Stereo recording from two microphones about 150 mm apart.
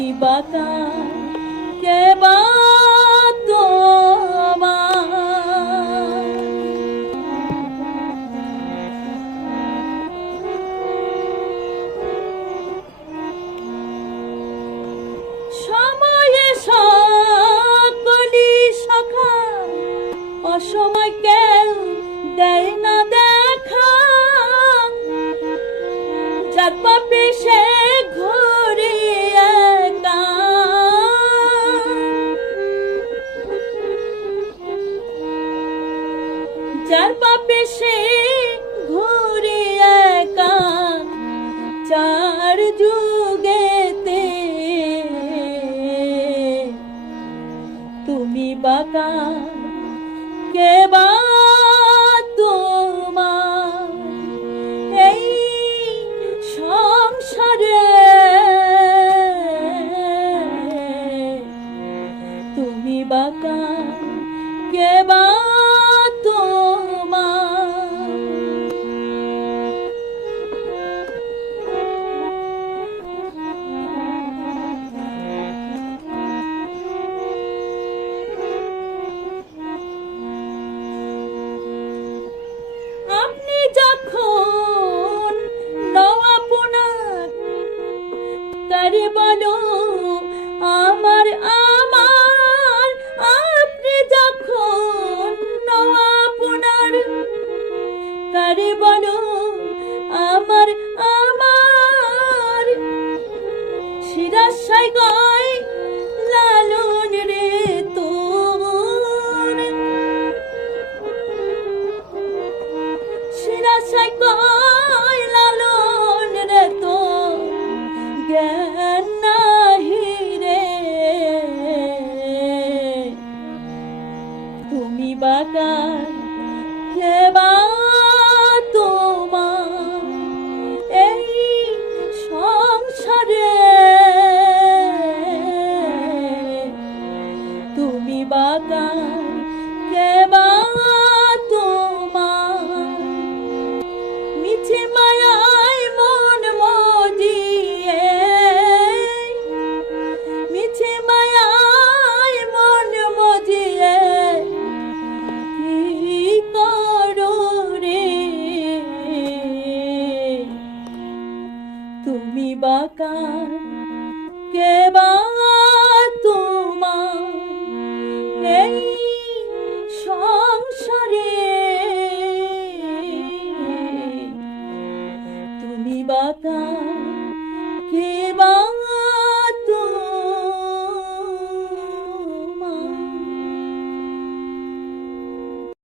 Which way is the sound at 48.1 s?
40° right (ahead or behind).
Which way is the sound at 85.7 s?
45° right (ahead or behind).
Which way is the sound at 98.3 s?
40° right (ahead or behind).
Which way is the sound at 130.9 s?
40° right (ahead or behind).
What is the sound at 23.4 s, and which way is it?
Female singing, 45° right (ahead or behind).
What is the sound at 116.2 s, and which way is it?
Music, 40° right (ahead or behind).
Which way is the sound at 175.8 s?
45° right (ahead or behind).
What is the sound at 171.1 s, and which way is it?
Singing, 40° right (ahead or behind).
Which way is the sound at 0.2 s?
45° right (ahead or behind).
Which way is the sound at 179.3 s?
45° right (ahead or behind).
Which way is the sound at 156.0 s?
40° right (ahead or behind).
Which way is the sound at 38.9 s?
50° right (ahead or behind).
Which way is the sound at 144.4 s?
40° right (ahead or behind).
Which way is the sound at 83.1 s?
40° right (ahead or behind).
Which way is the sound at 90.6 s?
45° right (ahead or behind).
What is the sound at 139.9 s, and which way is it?
Music, 40° right (ahead or behind).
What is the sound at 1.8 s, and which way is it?
Music, 35° right (ahead or behind).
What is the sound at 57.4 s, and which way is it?
Singing, 40° right (ahead or behind).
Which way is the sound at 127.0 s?
45° right (ahead or behind).